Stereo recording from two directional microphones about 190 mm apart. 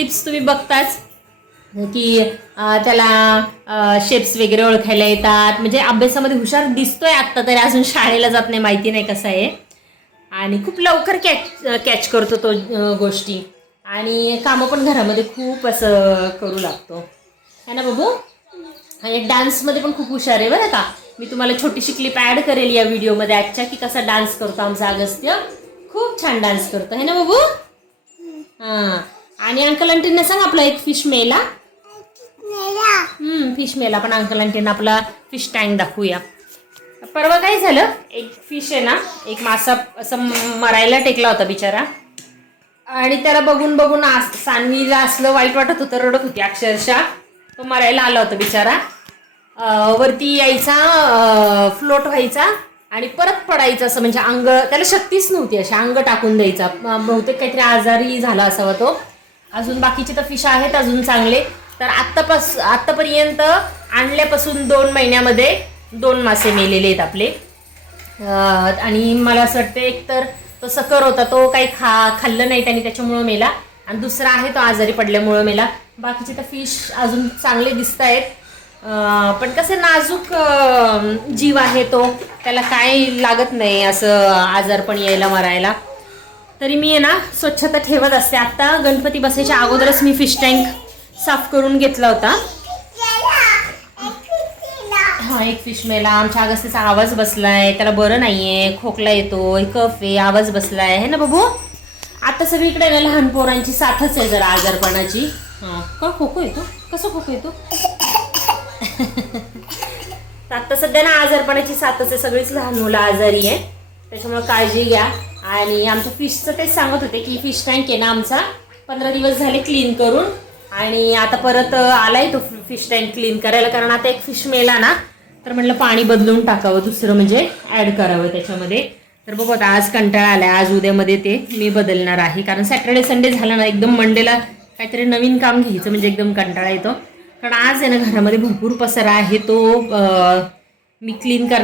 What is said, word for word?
Tips तुम्ही बघताच की त्याला शेप्स वगैरे ओळखायला येतात, म्हणजे अभ्यासामध्ये हुशार दिसतोय आत्ता तरी, अजून शाळेला जात नाही, माहिती नाही कसं आहे, आणि खूप लवकर कॅच कॅच करतो तो गोष्टी, आणि कामं पण घरामध्ये खूप असं करू लागतो है ना बाबू. आणि डान्समध्ये पण खूप हुशार आहे बरं का. मी तुम्हाला छोटीशी क्लिप ॲड करेल या व्हिडिओमध्ये आजच्या की कसा डान्स करतो आमचा अगस्त्य. खूप छान डान्स करतो है ना बाबू. हां, आणि अंकल आंटींना सांग आपला एक फिश मेला हम्म फिश मेला पण अंकल आंटींना आपला फिश टँक दाखवूया. परवा काय झालं, एक फिश आहे ना, एक मासा असं मरायला टेकला होता बिचारा, आणि त्याला बघून बघून सानवीला असलं वाईट वाटत होतं, रडत होती अक्षरशः. तो मरायला आला होता बिचारा, वरती यायचा, फ्लोट व्हायचा आणि परत पडायचं असं, म्हणजे अंग त्याला शक्तीच नव्हती, अशी अंग टाकून द्यायचा. बहुतेक काहीतरी आजारी झाला असावा तो. अजून बाकीचे तर फिश आहेत अजून चांगले. तर आत्तापास आत्तापर्यंत आणल्यापासून दोन महिन्यामध्ये दोन मासे मेलेले आहेत आपले. आणि मला असं वाटतं एक तर तो सकर होता, तो काही खा खाल्लं नाही त्याने, त्याच्यामुळं मेला, आणि दुसरा आहे तो आजारी पडल्यामुळं मेला. बाकीचे तर फिश अजून चांगले दिसत आहेत, पण कसं नाजूक जीव आहे तो, त्याला काय लागत नाही असं आजारपण यायला मरायला. तरी मी आहे ना स्वच्छता ठेवत असते. आत्ता गणपती बसायच्या अगोदरच मी फिश टँक साफ करून घेतला होता. हां, एक फिश मेला. आमच्या अगस्तीचा आवाज बसलाय, त्याला बरं नाही आहे, खोकला येतो, कफ आहे, आवाज बसलाय है ना बाबू. आता सगळीकडे ना लहान पोरांची साथच आहे जरा आजारपणाची. हां, का खोको येतो, कसं खोको येतो. आता सध्या ना आजारपणाची साथच आहे, सगळीच लहान मुलं आजारी आहे, त्याच्यामुळे काळजी घ्या. आणि आमचं फिशचं तेच सांगत होते की फिश टँक आहे ना आमचा पंधरा दिवस झाले क्लीन करून, आणि आता परत आलाय तो फिश टँक क्लीन करायला, कारण आता एक फिश मेला ना, तर म्हटलं पाणी बदलून टाकावं, दुसरं म्हणजे ॲड करावं त्याच्यामध्ये. तर बघू आता आज कंटाळा आला आहे, आज उद्यामध्ये ते मी बदलणार आहे, कारण सॅटर्डे संडे झाला ना एकदम मंडेला काहीतरी नवीन काम घ्यायचं म्हणजे एकदम कंटाळा येतो. कारण आज आहे ना घरामध्ये भरपूर पसारा आहे, तो मी क्लीन कर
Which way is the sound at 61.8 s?
10° right (ahead or behind).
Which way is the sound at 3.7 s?
5° right (ahead or behind).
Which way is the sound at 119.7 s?
40° left (ahead or behind).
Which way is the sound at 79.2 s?
Centre (ahead or behind).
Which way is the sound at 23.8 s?
10° left (ahead or behind).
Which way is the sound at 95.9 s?
15° right (ahead or behind).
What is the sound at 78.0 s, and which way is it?
A woman's voice, 20° right (ahead or behind).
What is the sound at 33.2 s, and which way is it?
A woman's voice, 20° left (ahead or behind).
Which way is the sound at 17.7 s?
20° left (ahead or behind).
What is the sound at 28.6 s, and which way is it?
A woman's voice, 25° left (ahead or behind).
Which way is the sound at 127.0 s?
20° right (ahead or behind).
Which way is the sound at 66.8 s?
5° right (ahead or behind).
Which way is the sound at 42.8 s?
15° right (ahead or behind).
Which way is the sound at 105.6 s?
30° left (ahead or behind).